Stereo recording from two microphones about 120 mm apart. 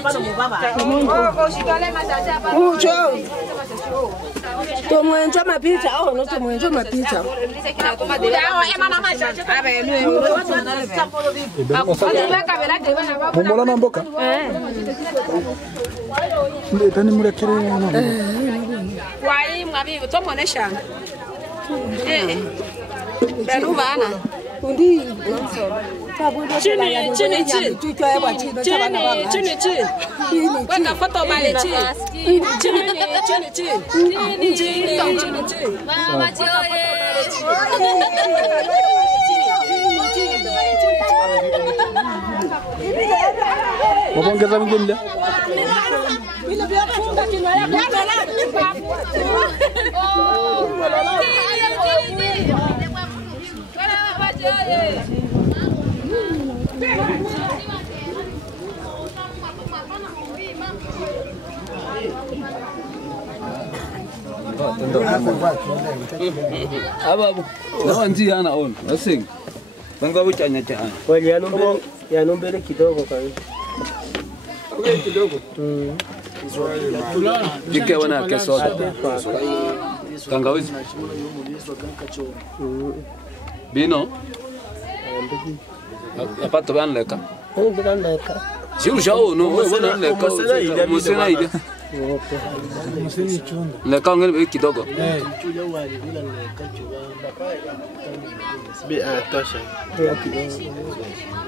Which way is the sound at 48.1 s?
40° right (ahead or behind).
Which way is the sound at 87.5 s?
40° left (ahead or behind).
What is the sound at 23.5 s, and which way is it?
Speech, centre (ahead or behind).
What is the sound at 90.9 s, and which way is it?
Speech, centre (ahead or behind).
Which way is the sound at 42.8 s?
30° left (ahead or behind).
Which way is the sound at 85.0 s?
35° left (ahead or behind).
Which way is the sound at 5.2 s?
20° left (ahead or behind).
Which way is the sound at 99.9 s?
35° left (ahead or behind).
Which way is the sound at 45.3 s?
45° right (ahead or behind).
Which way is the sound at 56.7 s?
45° right (ahead or behind).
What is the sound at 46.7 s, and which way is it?
Chatter, 40° right (ahead or behind).